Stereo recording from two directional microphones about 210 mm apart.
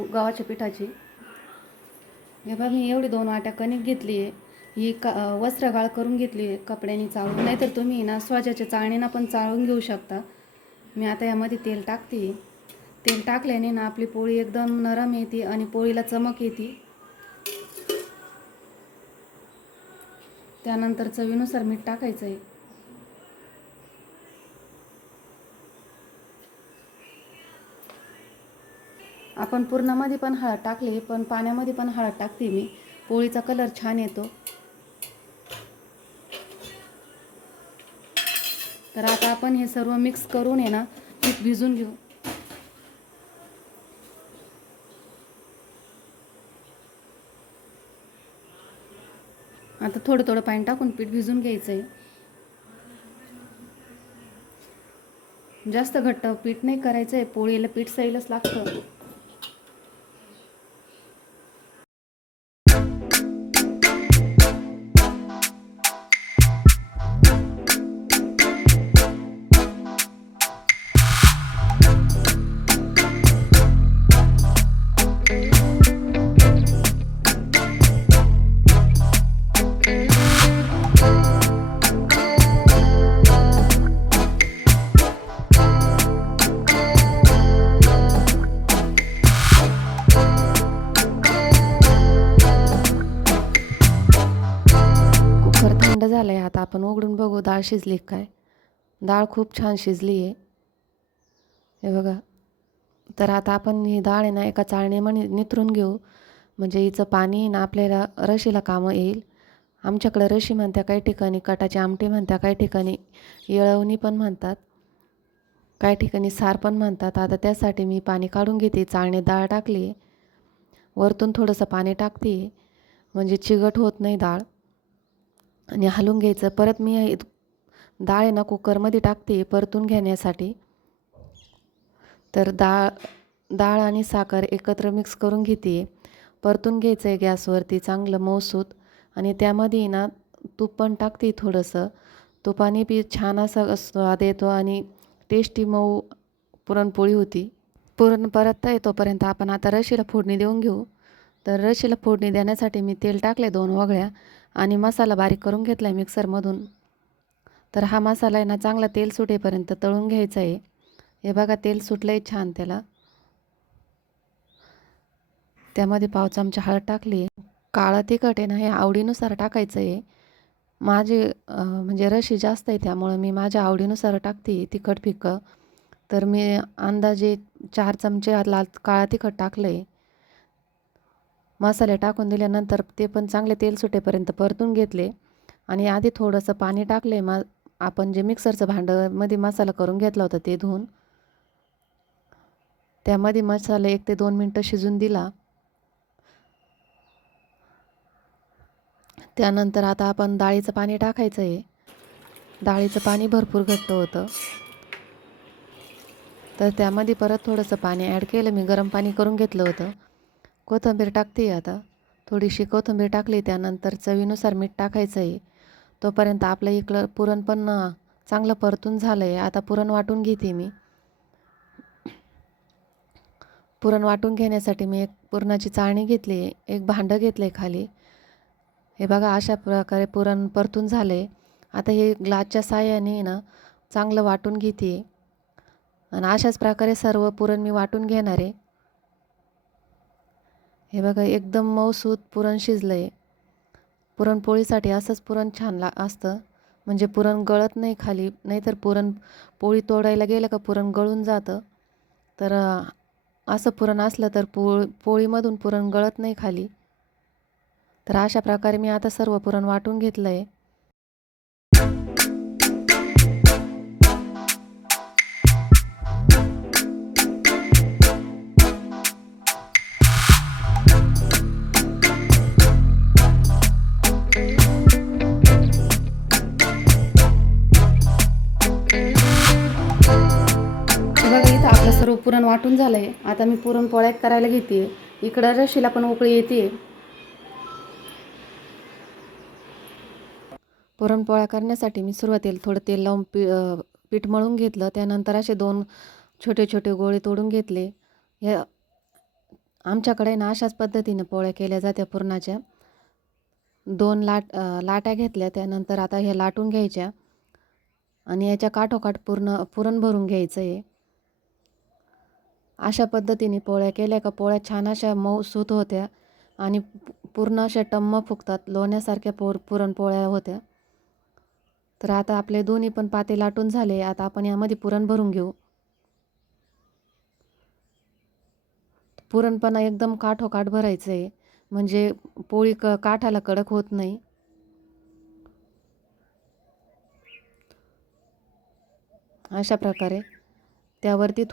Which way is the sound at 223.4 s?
40° right (ahead or behind).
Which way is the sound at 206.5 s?
40° right (ahead or behind).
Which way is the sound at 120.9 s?
45° right (ahead or behind).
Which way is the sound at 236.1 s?
40° right (ahead or behind).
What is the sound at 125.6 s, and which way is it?
A woman's voice, 45° right (ahead or behind).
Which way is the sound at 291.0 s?
35° right (ahead or behind).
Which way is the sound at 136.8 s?
45° right (ahead or behind).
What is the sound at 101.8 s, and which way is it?
Speech, 45° right (ahead or behind).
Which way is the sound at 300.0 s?
35° right (ahead or behind).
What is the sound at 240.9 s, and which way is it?
A woman's voice, 40° right (ahead or behind).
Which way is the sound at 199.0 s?
40° right (ahead or behind).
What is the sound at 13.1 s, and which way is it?
A woman's voice, 40° left (ahead or behind).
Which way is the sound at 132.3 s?
45° right (ahead or behind).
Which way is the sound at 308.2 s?
35° right (ahead or behind).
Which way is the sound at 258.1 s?
40° right (ahead or behind).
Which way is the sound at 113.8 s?
45° right (ahead or behind).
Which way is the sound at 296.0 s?
35° right (ahead or behind).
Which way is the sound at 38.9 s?
35° left (ahead or behind).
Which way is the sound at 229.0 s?
40° right (ahead or behind).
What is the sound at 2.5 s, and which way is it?
A woman's voice, 35° left (ahead or behind).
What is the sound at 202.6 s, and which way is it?
Speech, 45° right (ahead or behind).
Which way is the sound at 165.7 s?
40° right (ahead or behind).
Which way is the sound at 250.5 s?
40° right (ahead or behind).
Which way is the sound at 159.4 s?
40° right (ahead or behind).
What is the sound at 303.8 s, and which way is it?
Speech, 35° right (ahead or behind).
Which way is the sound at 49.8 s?
45° left (ahead or behind).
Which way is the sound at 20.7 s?
40° left (ahead or behind).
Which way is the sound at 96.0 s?
45° right (ahead or behind).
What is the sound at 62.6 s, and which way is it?
Music, centre (ahead or behind).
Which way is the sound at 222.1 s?
25° right (ahead or behind).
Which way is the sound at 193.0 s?
40° right (ahead or behind).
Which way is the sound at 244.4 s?
40° right (ahead or behind).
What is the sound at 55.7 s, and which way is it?
Speech, 60° left (ahead or behind).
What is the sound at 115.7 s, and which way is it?
A woman's voice, 45° right (ahead or behind).